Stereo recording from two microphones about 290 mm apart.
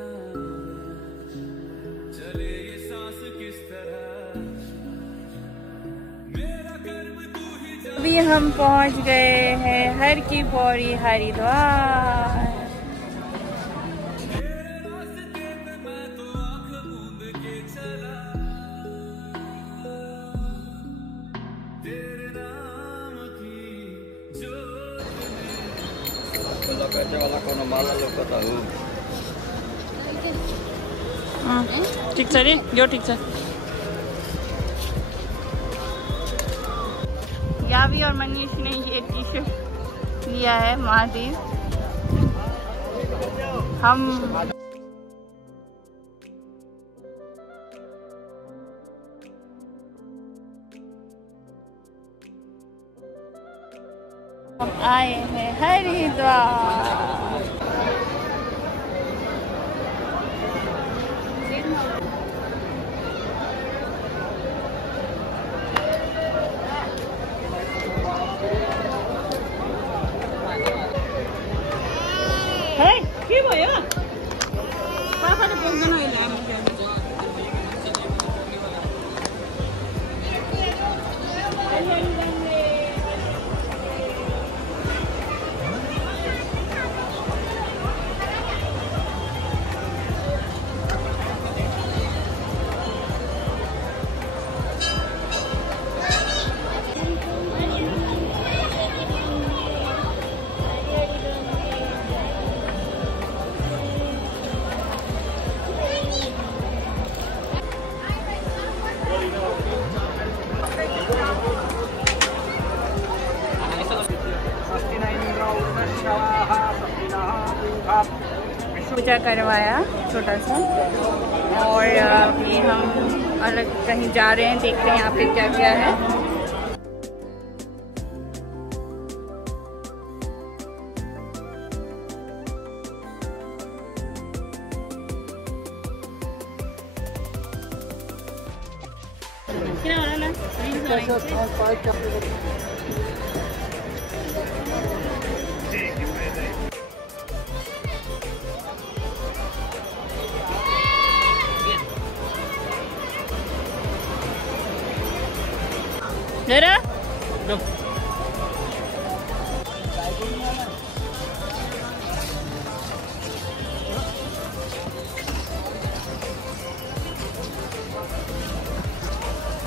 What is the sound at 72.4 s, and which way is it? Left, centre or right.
Cat, right.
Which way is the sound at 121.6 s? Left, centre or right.
Centre.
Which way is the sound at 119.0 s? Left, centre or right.
Centre.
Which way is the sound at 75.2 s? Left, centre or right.
Centre.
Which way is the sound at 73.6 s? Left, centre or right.
Right.